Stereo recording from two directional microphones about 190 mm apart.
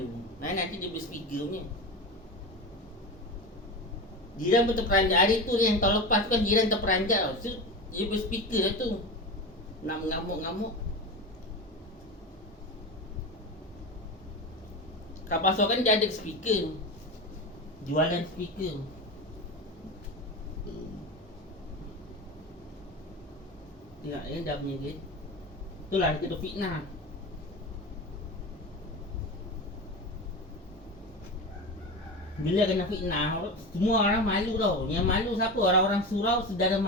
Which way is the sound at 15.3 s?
40° left (ahead or behind).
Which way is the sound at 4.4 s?
45° left (ahead or behind).